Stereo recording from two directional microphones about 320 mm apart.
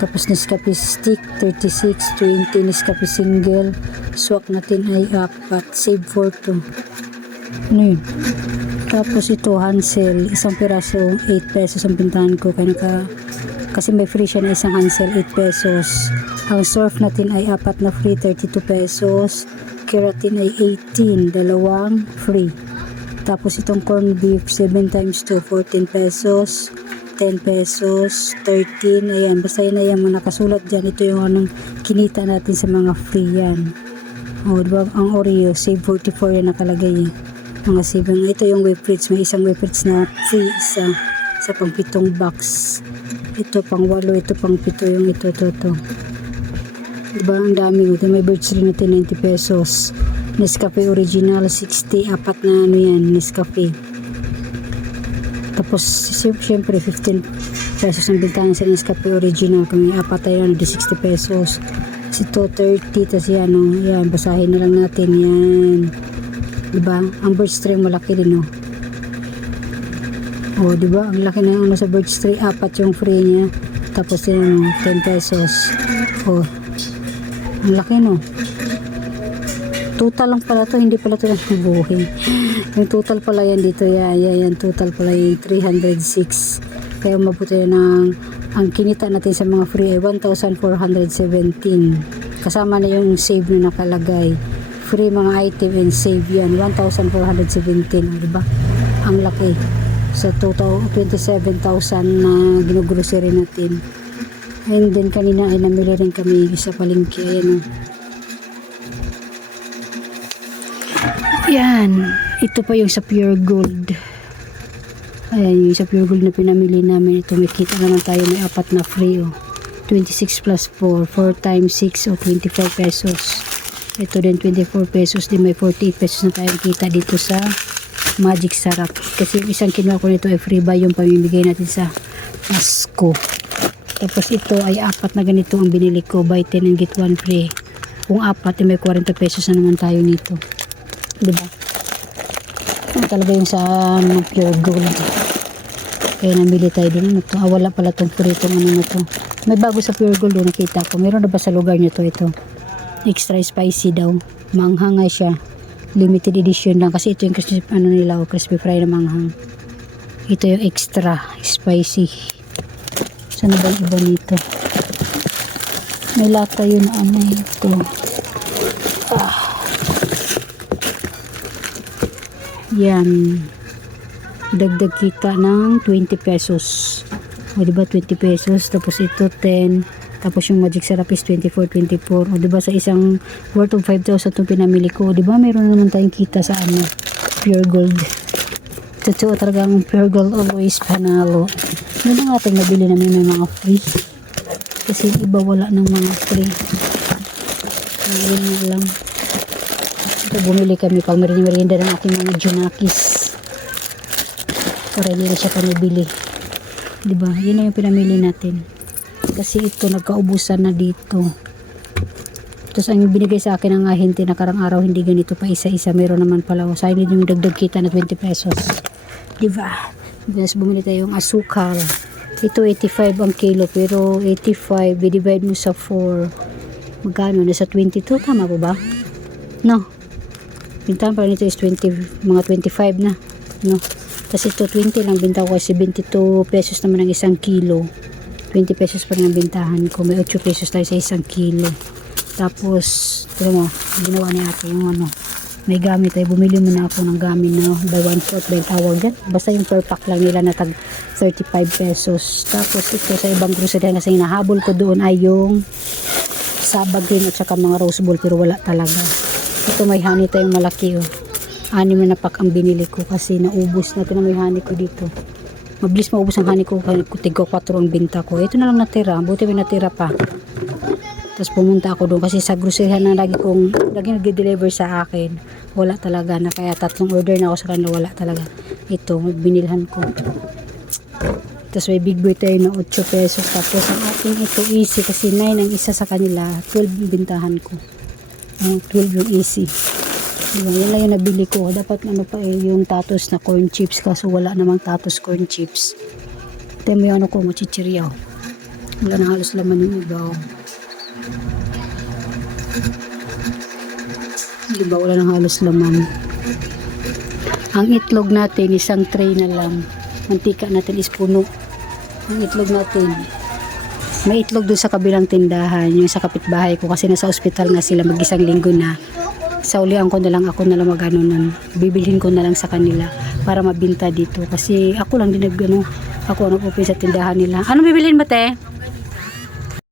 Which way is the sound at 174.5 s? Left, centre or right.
Centre.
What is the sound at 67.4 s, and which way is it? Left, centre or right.
Speech, centre.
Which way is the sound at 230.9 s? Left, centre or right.
Centre.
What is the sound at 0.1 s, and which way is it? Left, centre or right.
Speech, centre.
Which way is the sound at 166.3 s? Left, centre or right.
Centre.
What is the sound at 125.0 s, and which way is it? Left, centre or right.
Speech, centre.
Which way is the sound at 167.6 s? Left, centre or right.
Right.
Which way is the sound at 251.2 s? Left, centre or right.
Centre.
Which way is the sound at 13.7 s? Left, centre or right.
Centre.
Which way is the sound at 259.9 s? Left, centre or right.
Centre.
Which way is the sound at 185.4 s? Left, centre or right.
Centre.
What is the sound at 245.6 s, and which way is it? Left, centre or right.
Speech, centre.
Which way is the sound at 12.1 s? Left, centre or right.
Left.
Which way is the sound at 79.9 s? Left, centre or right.
Centre.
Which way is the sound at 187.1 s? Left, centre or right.
Right.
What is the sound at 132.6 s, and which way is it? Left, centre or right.
Speech, right.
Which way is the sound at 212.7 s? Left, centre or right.
Centre.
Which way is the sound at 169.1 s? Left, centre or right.
Centre.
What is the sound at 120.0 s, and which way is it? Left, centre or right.
Speech, centre.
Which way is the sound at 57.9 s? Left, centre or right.
Centre.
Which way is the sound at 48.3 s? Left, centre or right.
Centre.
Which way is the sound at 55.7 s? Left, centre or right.
Centre.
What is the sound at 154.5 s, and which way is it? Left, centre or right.
Speech, right.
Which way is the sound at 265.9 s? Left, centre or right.
Centre.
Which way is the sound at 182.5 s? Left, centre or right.
Centre.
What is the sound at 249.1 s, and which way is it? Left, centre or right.
Speech, centre.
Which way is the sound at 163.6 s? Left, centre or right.
Right.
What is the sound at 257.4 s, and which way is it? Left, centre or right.
Speech, centre.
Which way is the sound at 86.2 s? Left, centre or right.
Left.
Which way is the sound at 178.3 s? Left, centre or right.
Centre.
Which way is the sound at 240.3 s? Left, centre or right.
Centre.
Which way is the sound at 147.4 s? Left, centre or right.
Centre.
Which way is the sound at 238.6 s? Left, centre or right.
Centre.